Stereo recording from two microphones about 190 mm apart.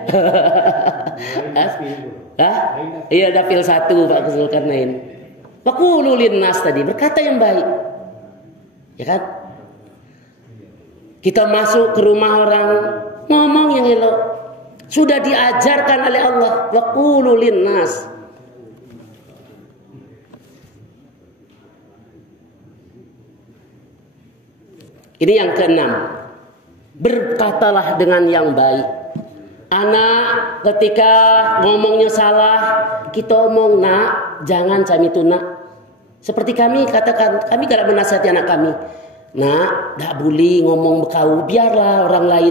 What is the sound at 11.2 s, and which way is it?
A woman's voice, 40° left (ahead or behind).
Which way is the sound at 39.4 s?
40° left (ahead or behind).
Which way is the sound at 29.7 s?
40° left (ahead or behind).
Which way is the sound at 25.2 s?
40° left (ahead or behind).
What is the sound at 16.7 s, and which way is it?
A woman's voice, 45° left (ahead or behind).